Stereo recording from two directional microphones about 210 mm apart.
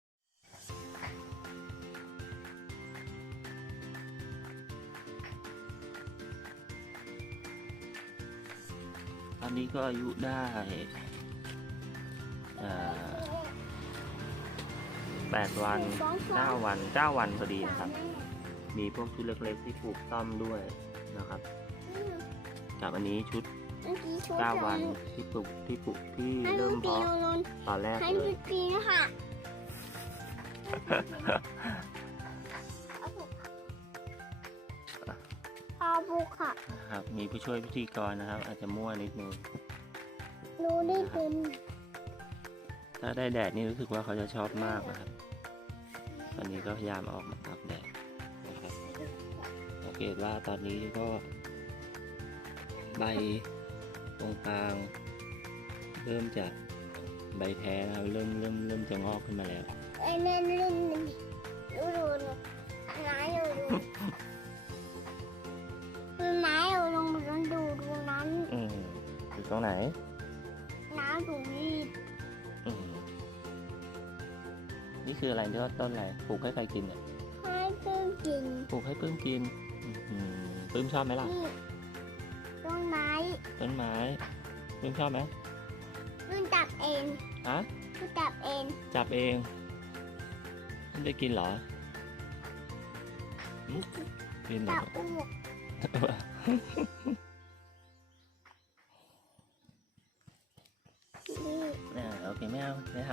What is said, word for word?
อันนี้ก็อายุได้แปดวันเก้าวันเก้าวันพอดีนะครับมีพวกชุดเล็กๆที่ปลูกซ่อมด้วยนะครับกับอันนี้ชุดเก้าวันที่ปลูกที่ปลูกที่เริ่มเพาะตอนแรกเลยพาบุกค่ะครับมีผู้ช่วยพิธีกรนะครับอาจจะมั่วนิดนึงรู้ได้เป็นถ้าได้แดดนี่รู้สึกว่าเขาจะชอบมากนะครับตอนนี้ก็พยายามออกมาอาบแดดนะครับสังเกตว่าตอนนี้ก็ใบตรงกลางเริ่มจะใบแท้แล้วเริ่มเริ่มเริ่มจะงอกขึ้นมาแล้วไอ้แม่เล่นดูดูน้าอยู่ดูน้าอยู่ลงมาดูดูนั้นอืมอยู่ตรงไหนน้าตรงนี้อืมนี่คืออะไรเนี่ยต้นอะไรปลูกให้ใครกินเนี่ยให้เพิ่มกินปลูกให้เพิ่มกินอืมเพิ่มชอบไหมล่ะต้นไม้ต้นไม้เพิ่มชอบไหมเพิ่มจับเองฮะเพิ่มจับเองจับเองเพิ่มได้กินเหรอกินเหรอโอเคไม่เอาไม่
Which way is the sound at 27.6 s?
15° left (ahead or behind).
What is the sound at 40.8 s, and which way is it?
Speech, centre (ahead or behind).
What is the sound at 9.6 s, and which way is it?
Speech, centre (ahead or behind).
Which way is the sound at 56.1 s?
40° left (ahead or behind).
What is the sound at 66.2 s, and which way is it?
Music, 5° right (ahead or behind).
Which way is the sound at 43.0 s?
Centre (ahead or behind).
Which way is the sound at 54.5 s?
45° left (ahead or behind).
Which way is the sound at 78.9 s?
20° left (ahead or behind).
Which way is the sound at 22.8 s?
5° left (ahead or behind).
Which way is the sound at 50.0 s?
30° left (ahead or behind).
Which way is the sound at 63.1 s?
10° right (ahead or behind).